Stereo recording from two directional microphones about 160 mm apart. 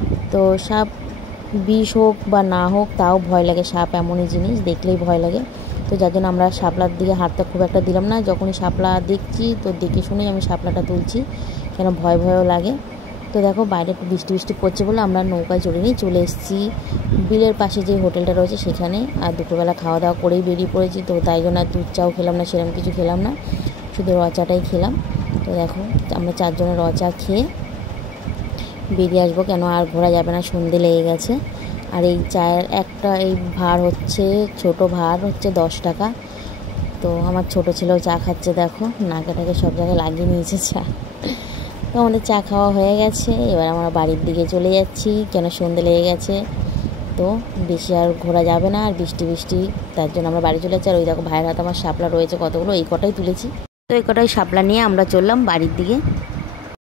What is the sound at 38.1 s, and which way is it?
Speech, 25° left (ahead or behind).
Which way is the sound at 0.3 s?
25° left (ahead or behind).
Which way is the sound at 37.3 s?
20° left (ahead or behind).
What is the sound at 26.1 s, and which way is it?
Speech, 25° left (ahead or behind).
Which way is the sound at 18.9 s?
20° left (ahead or behind).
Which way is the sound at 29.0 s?
25° left (ahead or behind).